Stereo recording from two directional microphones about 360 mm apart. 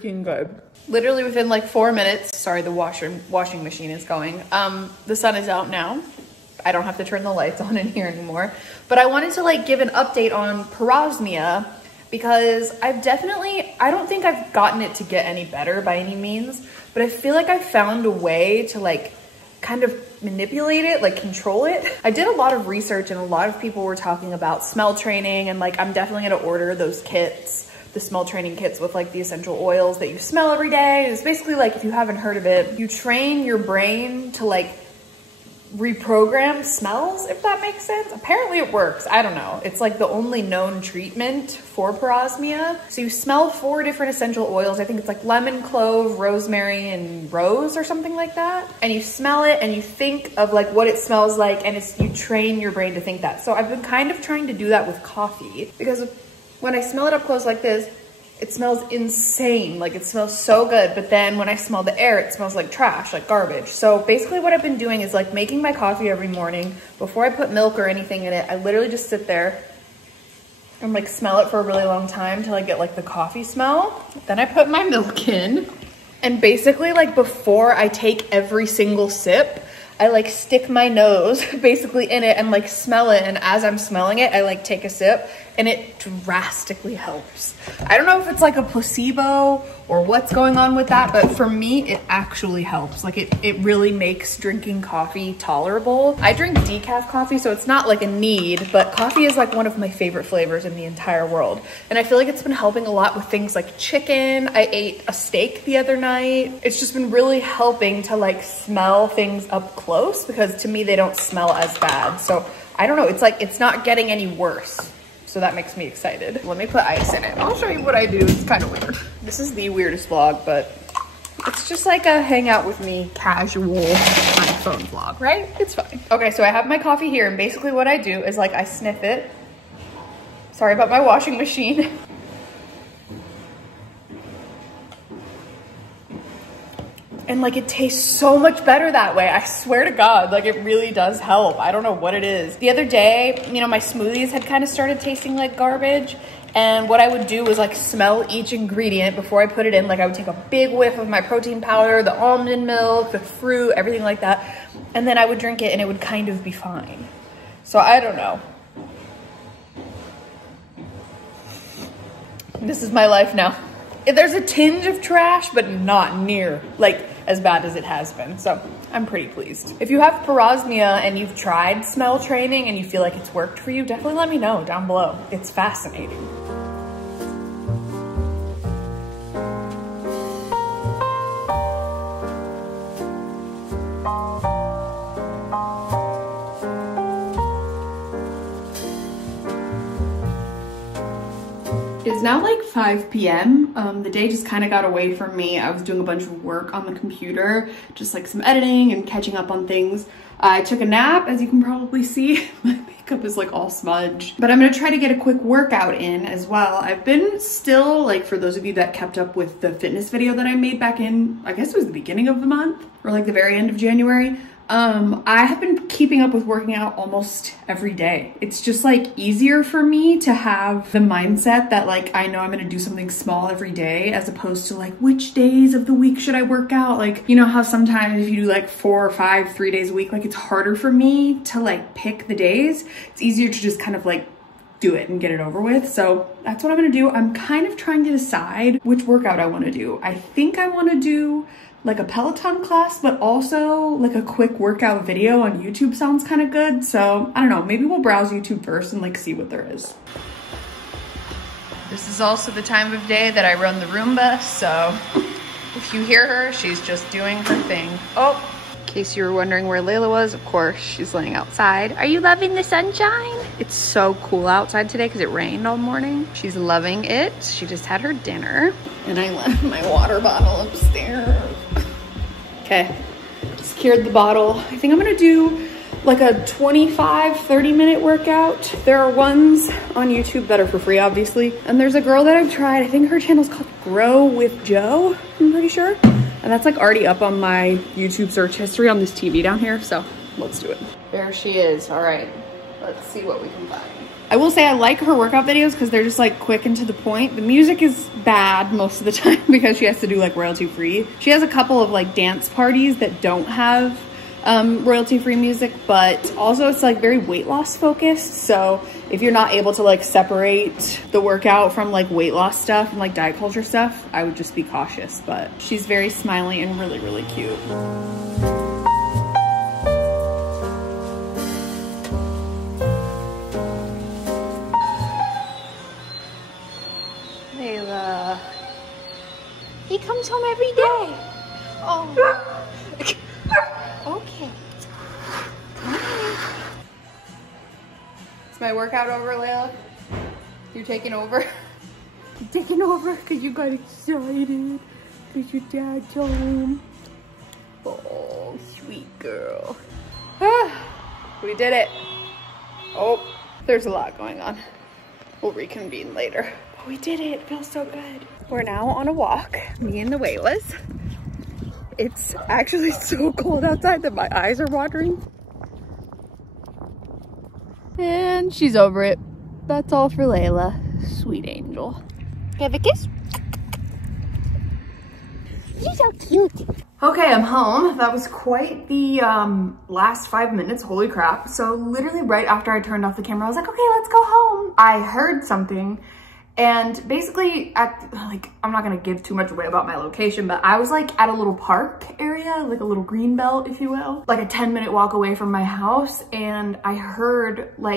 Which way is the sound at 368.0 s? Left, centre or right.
Centre.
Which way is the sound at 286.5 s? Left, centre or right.
Centre.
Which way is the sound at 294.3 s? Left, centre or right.
Centre.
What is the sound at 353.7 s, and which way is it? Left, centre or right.
A woman's voice, centre.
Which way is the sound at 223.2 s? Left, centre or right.
Centre.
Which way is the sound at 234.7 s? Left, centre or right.
Centre.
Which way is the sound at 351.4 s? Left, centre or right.
Centre.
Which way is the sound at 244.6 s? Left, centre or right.
Centre.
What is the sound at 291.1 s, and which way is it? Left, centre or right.
A woman's voice, centre.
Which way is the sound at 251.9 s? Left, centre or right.
Centre.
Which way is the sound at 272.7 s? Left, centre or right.
Centre.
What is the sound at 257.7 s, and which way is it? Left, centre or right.
Speech, centre.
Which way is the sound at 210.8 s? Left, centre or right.
Centre.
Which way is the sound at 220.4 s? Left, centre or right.
Centre.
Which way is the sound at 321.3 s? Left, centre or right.
Centre.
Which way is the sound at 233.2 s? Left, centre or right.
Centre.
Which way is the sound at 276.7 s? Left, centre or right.
Centre.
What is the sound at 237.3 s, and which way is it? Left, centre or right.
A woman's voice, centre.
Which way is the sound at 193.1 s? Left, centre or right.
Centre.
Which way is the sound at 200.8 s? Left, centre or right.
Centre.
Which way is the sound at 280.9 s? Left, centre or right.
Centre.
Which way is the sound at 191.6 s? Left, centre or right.
Centre.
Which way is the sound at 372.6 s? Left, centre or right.
Centre.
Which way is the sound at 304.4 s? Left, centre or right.
Centre.